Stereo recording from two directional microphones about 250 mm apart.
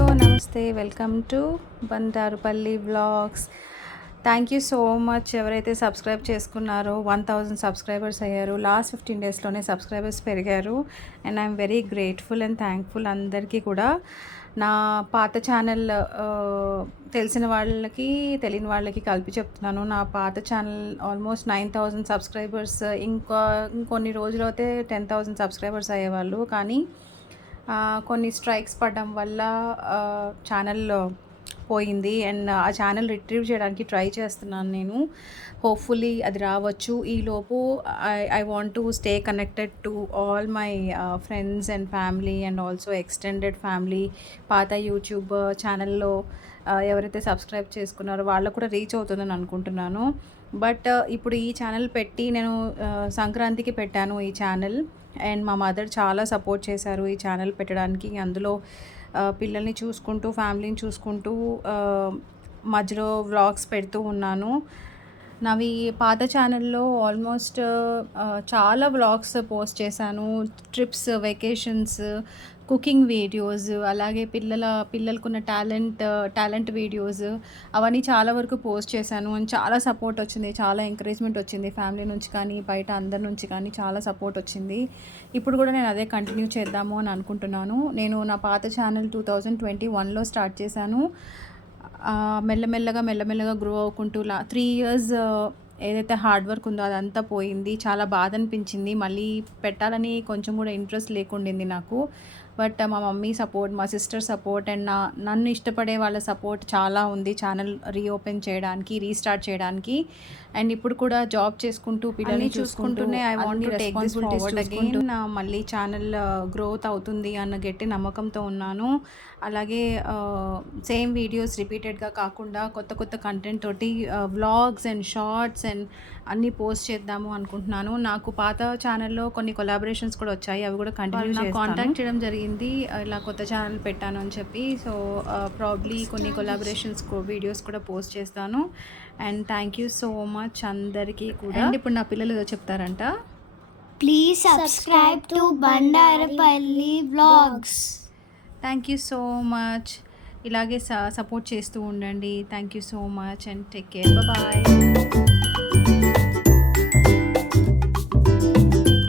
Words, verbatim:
నమస్తే, welcome to Bandarupalli vlogs. Thank you so much ఎవరైతే subscribe చేసుకున్నారో. వన్ థౌజండ్ సబ్స్క్రైబర్స్ అయ్యారు. లాస్ట్ ఫిఫ్టీన్ డేస్లోనే సబ్స్క్రైబర్స్ పెరిగారు. And I'm very grateful and thankful అందరికీ కూడా. నా పాత ఛానల్ తెలిసిన వాళ్ళకి తెలియని వాళ్ళకి కలిపి చెప్తున్నాను. నా పాత channel almost nine thousand subscribers, ఇంకా ఇంకొన్ని రోజులు అయితే టెన్ థౌజండ్ సబ్స్క్రైబర్స్ అయ్యేవాళ్ళు. కానీ కొన్ని స్ట్రైక్స్ పడడం వల్ల ఛానల్ పోయింది. అండ్ ఆ ఛానల్ రిట్రీవ్ చేయడానికి ట్రై చేస్తున్నాను నేను. హోప్ఫుల్లీ అది రావచ్చు. ఈలోపు I I want to stay connected to all my friends and family and also extended family. పాత యూట్యూబ్ ఛానల్లో ఎవరైతే సబ్స్క్రైబ్ చేసుకున్నారో వాళ్ళకు కూడా రీచ్ అవుతుందని అనుకుంటున్నాను. బట్ ఇప్పుడు ఈ ఛానల్ పెట్టి నేను సంక్రాంతికి పెట్టాను ఈ ఛానల్. అండ్ మా మదర్ చాలా సపోర్ట్ చేశారు ఈ ఛానల్ పెట్టడానికి. అందులో పిల్లల్ని చూసుకుంటూ ఫ్యామిలీని చూసుకుంటూ మధ్యలో వ్లాగ్స్ పెడుతూ ఉన్నాను. నావి పాత ఛానల్లో ఆల్మోస్ట్ చాలా వ్లాగ్స్ పోస్ట్ చేశాను. ట్రిప్స్, వెకేషన్స్, కుకింగ్ వీడియోస్, అలాగే పిల్లల పిల్లలకున్న టాలెంట్ టాలెంట్ వీడియోస్ అవన్నీ చాలా వరకు పోస్ట్ చేశాను. అండ్ చాలా సపోర్ట్ వచ్చింది, చాలా ఎంకరేజ్మెంట్ వచ్చింది ఫ్యామిలీ నుంచి కానీ బయట అందరి నుంచి కానీ చాలా సపోర్ట్ వచ్చింది. ఇప్పుడు కూడా నేను అదే కంటిన్యూ చేద్దాము అని అనుకుంటున్నాను. నేను నా పాత ఛానల్ టూ థౌజండ్ ట్వంటీ వన్లో స్టార్ట్ చేశాను. మెల్లమెల్లగా మెల్లమెల్లగా గ్రో అవ్వకుంటూ లా త్రీ ఇయర్స్ ఏదైతే హార్డ్ వర్క్ ఉందో అదంతా పోయింది. చాలా బాధ అనిపించింది. మళ్ళీ పెట్టాలని కొంచెం కూడా ఇంట్రెస్ట్ లేకుండింది నాకు. బట్ మా మమ్మీ సపోర్ట్, మా సిస్టర్ సపోర్ట్ అండ్ నా నన్ను ఇష్టపడే వాళ్ళ సపోర్ట్ చాలా ఉంది ఛానల్ రీఓపెన్ చేయడానికి, రీస్టార్ట్ చేయడానికి. అండ్ ఇప్పుడు కూడా జాబ్ చేసుకుంటూ పిల్లల్ని చూసుకుంటూనే I want to take this forward again. మళ్ళీ ఛానల్ గ్రోత్ అవుతుంది అన్న గట్టి నమ్మకంతో ఉన్నాను. అలాగే సేమ్ వీడియోస్ రిపీటెడ్గా కాకుండా కొత్త కొత్త కంటెంట్ తోటి వ్లాగ్స్ అండ్ షార్ట్స్ అండ్ అన్నీ పోస్ట్ చేద్దాము అనుకుంటున్నాను. నాకు పాత ఛానల్లో కొన్ని కొలాబరేషన్స్ కూడా వచ్చాయి, అవి కూడా కంటిన్యూ చేస్తాను. కాంటాక్ట్ చేయడం జరిగింది ఇలా కొత్త ఛానల్ పెట్టాను అని చెప్పి. సో ప్రాబ్లీ కొన్ని కొలాబరేషన్స్ వీడియోస్ కూడా పోస్ట్ చేస్తాను. And thank you so much అందరికీ కూడా. అండ్ ఇప్పుడు నా పిల్లలు ఏదో చెప్తారంట. Please subscribe to Bandarupalli vlogs. Thank you so much. ఇలాగే సపోర్ట్ చేస్తూ ఉండండి. Thank you so much and take care. Bye.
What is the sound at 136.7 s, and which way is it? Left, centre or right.
A woman's voice, centre.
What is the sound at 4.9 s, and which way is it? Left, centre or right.
A woman's voice, centre.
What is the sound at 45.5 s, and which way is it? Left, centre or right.
A woman's voice, centre.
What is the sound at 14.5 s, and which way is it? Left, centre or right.
A woman's voice, centre.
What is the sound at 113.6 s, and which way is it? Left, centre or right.
A woman's voice, centre.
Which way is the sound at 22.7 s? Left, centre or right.
Centre.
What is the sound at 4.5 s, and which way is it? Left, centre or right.
A woman's voice, centre.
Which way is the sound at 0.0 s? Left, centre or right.
Centre.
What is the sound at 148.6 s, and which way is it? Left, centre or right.
A woman's voice, centre.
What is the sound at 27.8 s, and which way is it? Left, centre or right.
A woman's voice, centre.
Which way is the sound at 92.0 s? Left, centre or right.
Centre.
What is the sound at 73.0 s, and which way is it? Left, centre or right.
A woman's voice, centre.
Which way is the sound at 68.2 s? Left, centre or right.
Centre.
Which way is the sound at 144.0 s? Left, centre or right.
Left.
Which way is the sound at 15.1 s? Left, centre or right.
Centre.